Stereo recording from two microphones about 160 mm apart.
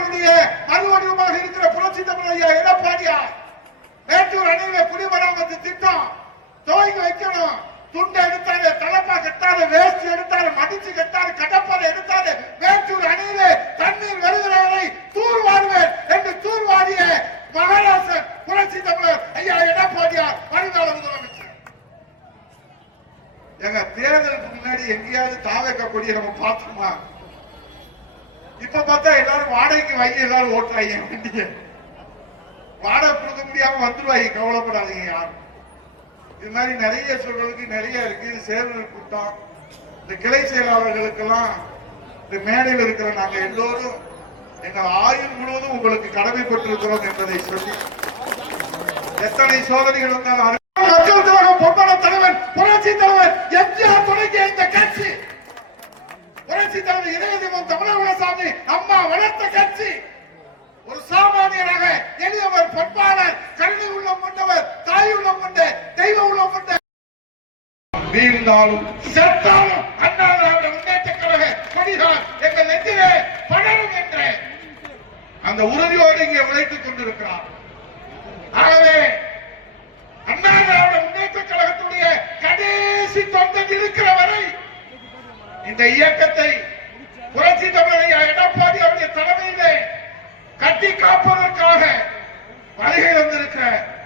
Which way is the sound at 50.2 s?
60° right (ahead or behind).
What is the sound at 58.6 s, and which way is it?
A woman's voice, 60° right (ahead or behind).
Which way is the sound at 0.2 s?
60° right (ahead or behind).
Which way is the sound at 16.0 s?
65° right (ahead or behind).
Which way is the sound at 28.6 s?
60° right (ahead or behind).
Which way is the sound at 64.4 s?
60° right (ahead or behind).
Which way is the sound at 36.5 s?
60° right (ahead or behind).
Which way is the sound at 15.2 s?
60° right (ahead or behind).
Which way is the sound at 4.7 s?
60° right (ahead or behind).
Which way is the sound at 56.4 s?
60° right (ahead or behind).